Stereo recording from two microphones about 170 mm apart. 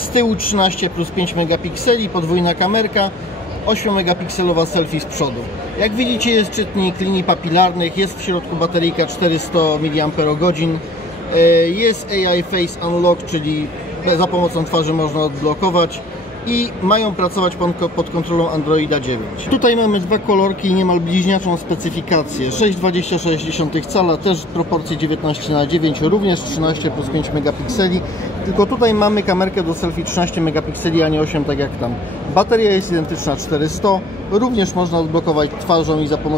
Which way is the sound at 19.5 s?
50° left (ahead or behind).